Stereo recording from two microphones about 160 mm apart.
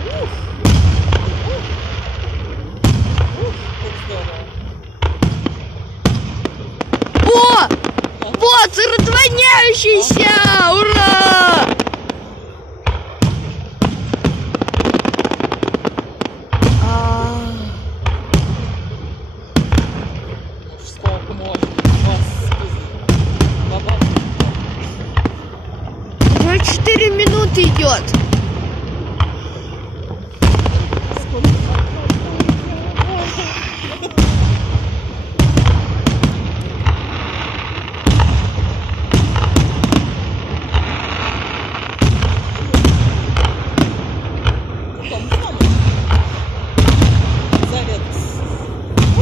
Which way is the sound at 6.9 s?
Centre (ahead or behind).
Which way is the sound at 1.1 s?
Centre (ahead or behind).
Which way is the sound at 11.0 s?
15° left (ahead or behind).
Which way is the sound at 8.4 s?
25° left (ahead or behind).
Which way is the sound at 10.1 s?
25° left (ahead or behind).